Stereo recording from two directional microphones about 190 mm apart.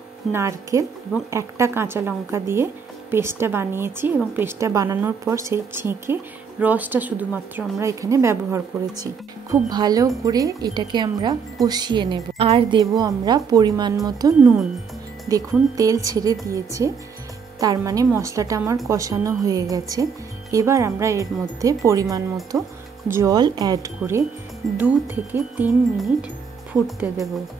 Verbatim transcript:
नारकेल एबं एकटा काँचा लंका दिए पेस्टटा बानिয়েছি এবং পেস্টটা বানানোর পর সেই ছেঁকে রসটা শুধুমাত্র আমরা এখানে ব্যবহার করেছি। খুব ভালো করে এটাকে আমরা কষিয়ে নেব আর দেব আমরা পরিমাণ মতো নুন। দেখুন তেল ছেড়ে দিয়েছে, তার মানে মশলাটা আমার কষানো হয়ে গেছে। এবার আমরা এর মধ্যে পরিমাণ মতো জল অ্যাড করে দু থেকে তিন মিনিট ফুটতে দেব।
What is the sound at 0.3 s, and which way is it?
A woman's voice, 15° right (ahead or behind).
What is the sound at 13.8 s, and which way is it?
Speech, 20° right (ahead or behind).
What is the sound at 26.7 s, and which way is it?
Speech, 5° right (ahead or behind).